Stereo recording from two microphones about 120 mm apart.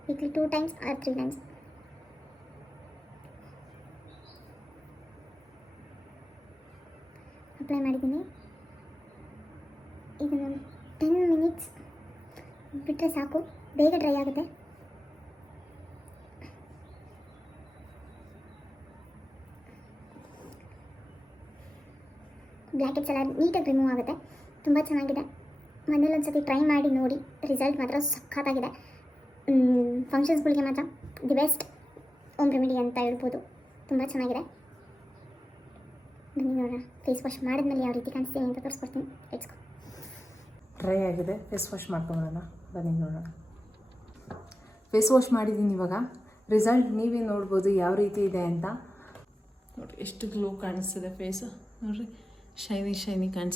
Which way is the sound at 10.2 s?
5° left (ahead or behind).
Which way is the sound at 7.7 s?
10° left (ahead or behind).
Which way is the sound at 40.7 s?
20° left (ahead or behind).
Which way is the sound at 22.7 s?
10° left (ahead or behind).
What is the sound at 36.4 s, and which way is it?
A woman's voice, 10° left (ahead or behind).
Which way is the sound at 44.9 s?
25° left (ahead or behind).